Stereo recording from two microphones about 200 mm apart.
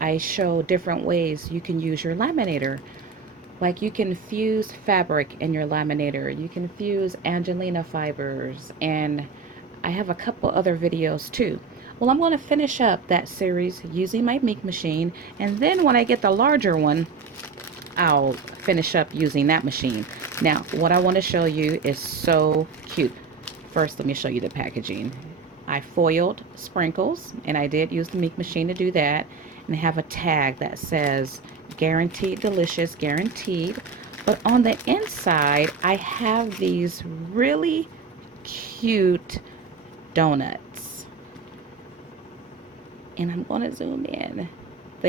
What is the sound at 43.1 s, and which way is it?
Speech, 40° right (ahead or behind).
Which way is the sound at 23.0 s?
50° right (ahead or behind).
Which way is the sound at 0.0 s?
45° right (ahead or behind).